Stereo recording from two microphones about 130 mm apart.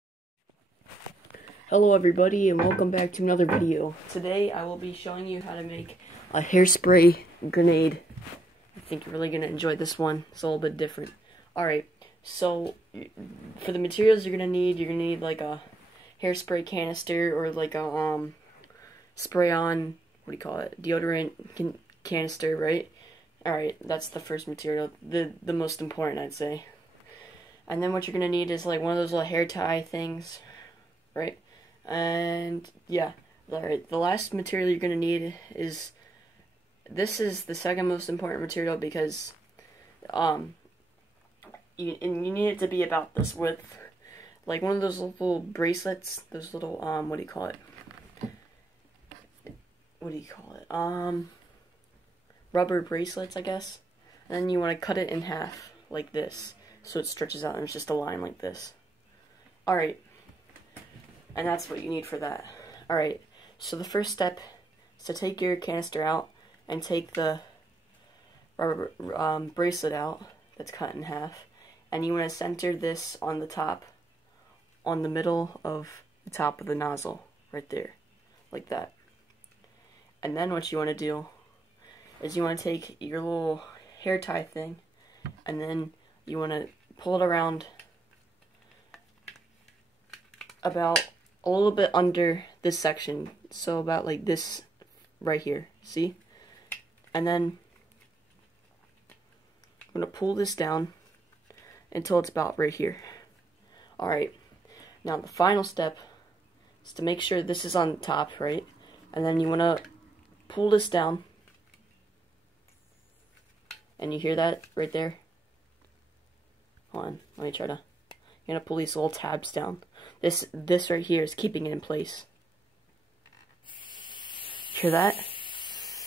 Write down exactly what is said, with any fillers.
Hello everybody and welcome back to another video. Today I will be showing you how to make a hairspray grenade. I think you're really going to enjoy this one. It's a little bit different. Alright, so for the materials you're going to need, you're going to need like a hairspray canister or like a um spray on, what do you call it, deodorant can canister, right? Alright, that's the first material, the, the most important I'd say. And then what you're going to need is like one of those little hair tie things, right? And yeah, alright, the last material you're going to need is, this is the second most important material because um you, and you need it to be about this width, like one of those little bracelets, those little um what do you call it what do you call it um rubber bracelets, I guess. And then you want to cut it in half like this so it stretches out and it's just a line like this. Alright, and that's what you need for that. Alright, so the first step is to take your canister out and take the rubber um, bracelet out that's cut in half, and you want to center this on the top, on the middle of the top of the nozzle, right there, like that. And then what you want to do is you want to take your little hair tie thing, and then you want to pull it around about a little bit under this section, so about like this right here, see? And then I'm going to pull this down until it's about right here. Alright, now the final step is to make sure this is on the top, right? And then you want to pull this down, and you hear that right there? Hold on, let me try to, you're going to pull these little tabs down. This this right here is keeping it in place. Hear that?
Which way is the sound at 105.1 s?
30° left (ahead or behind).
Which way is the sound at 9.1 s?
35° left (ahead or behind).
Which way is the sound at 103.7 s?
30° left (ahead or behind).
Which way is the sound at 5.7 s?
60° left (ahead or behind).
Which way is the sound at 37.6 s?
25° left (ahead or behind).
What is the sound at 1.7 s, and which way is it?
Speech, 70° left (ahead or behind).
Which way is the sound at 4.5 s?
45° left (ahead or behind).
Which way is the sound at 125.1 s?
40° left (ahead or behind).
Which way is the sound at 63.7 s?
30° left (ahead or behind).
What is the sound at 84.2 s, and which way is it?
Speech, 25° left (ahead or behind).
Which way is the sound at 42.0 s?
15° left (ahead or behind).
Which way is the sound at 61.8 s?
20° left (ahead or behind).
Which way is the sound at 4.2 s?
30° left (ahead or behind).